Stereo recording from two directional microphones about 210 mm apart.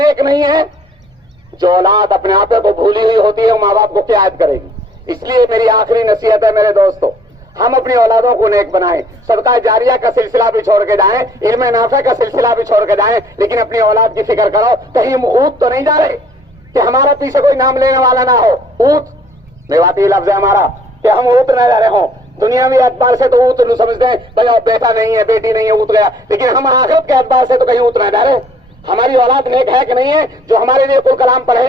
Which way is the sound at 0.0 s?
20° right (ahead or behind).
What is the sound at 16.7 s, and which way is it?
A man's voice, 15° right (ahead or behind).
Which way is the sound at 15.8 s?
15° right (ahead or behind).